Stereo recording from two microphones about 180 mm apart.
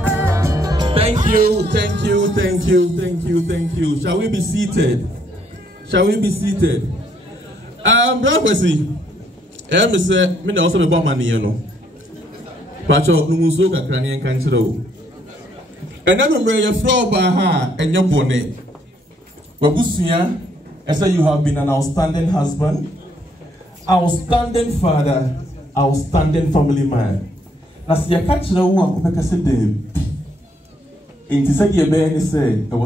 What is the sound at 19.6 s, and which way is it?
A man's voice, 30° right (ahead or behind).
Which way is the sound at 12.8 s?
90° right.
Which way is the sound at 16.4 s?
90° right.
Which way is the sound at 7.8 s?
90° right.